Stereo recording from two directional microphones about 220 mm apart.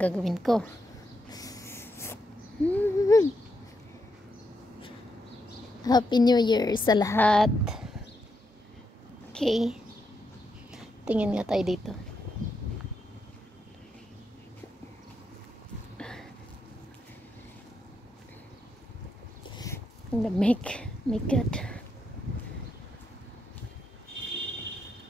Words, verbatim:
gagawin ko. Happy New Year sa lahat. Okay. Tingin nga tayo dito. Ang lamig. My God.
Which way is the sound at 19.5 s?
15° left (ahead or behind).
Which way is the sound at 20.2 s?
5° left (ahead or behind).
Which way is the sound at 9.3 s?
Centre (ahead or behind).